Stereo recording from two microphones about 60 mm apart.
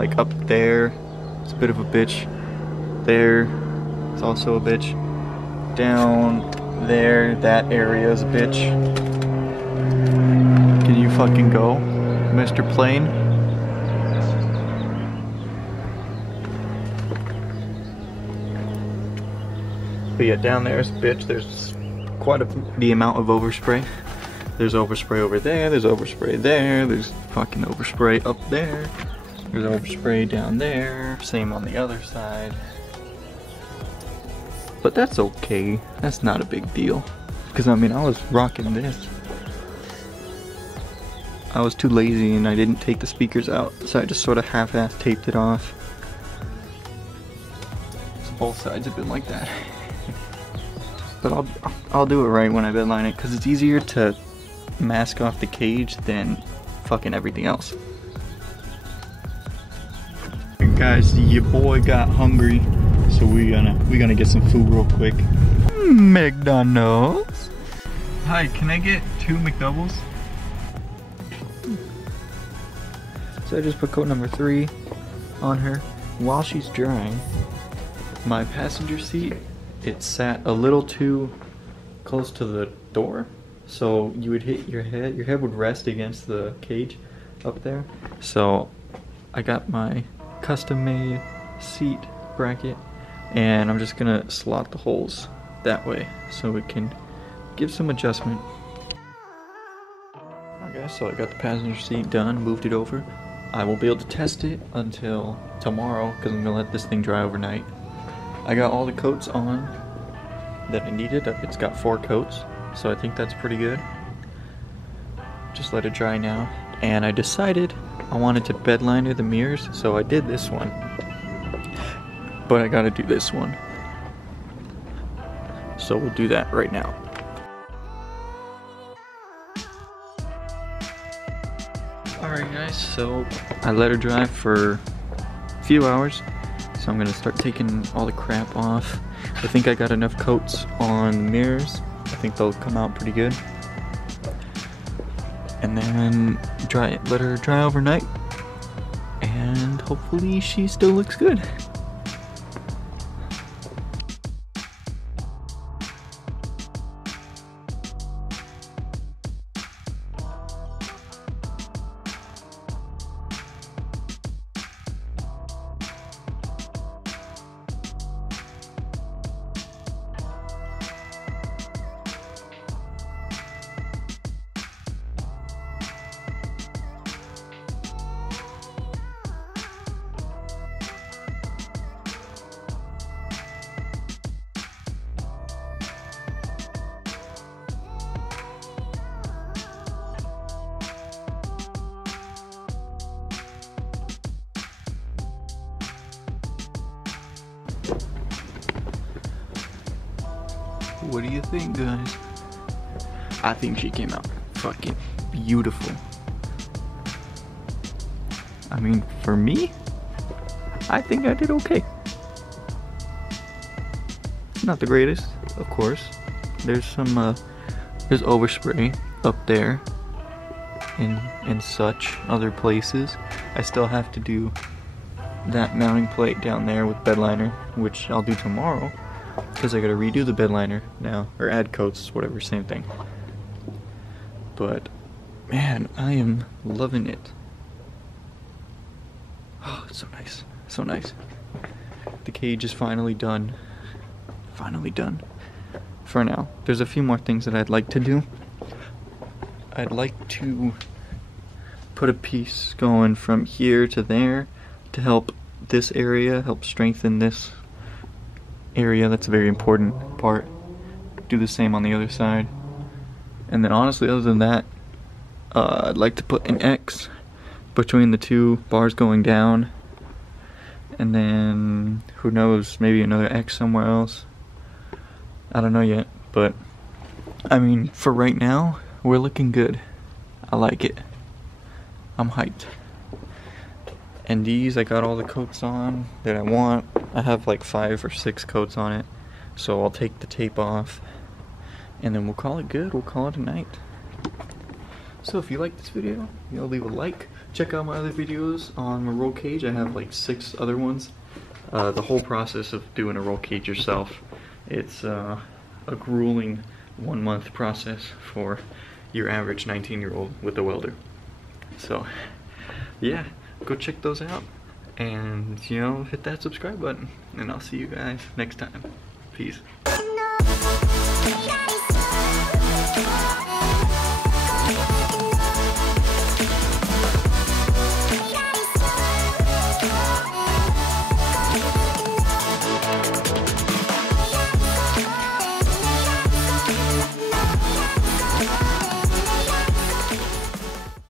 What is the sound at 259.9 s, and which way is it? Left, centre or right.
Speech, centre.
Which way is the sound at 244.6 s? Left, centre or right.
Centre.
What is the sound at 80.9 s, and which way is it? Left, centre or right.
Speech, right.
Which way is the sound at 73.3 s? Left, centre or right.
Centre.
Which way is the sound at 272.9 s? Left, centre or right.
Centre.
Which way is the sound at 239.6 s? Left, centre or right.
Centre.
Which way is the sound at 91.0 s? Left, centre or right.
Centre.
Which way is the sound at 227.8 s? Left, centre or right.
Centre.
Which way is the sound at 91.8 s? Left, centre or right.
Centre.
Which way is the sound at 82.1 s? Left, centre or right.
Centre.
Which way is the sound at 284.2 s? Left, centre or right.
Centre.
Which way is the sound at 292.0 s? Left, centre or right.
Centre.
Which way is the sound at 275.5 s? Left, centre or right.
Centre.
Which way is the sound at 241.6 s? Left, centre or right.
Centre.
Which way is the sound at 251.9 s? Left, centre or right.
Centre.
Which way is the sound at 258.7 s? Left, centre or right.
Left.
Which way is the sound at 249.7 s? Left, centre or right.
Centre.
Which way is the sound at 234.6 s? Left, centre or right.
Centre.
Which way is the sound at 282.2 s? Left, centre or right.
Centre.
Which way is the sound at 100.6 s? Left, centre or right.
Centre.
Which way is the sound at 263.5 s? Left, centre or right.
Centre.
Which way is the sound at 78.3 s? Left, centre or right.
Centre.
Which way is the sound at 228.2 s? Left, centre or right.
Centre.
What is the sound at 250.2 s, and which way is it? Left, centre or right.
Speech, centre.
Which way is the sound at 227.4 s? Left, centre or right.
Centre.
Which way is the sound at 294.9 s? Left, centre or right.
Centre.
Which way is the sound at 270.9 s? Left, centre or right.
Centre.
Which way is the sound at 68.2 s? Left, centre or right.
Centre.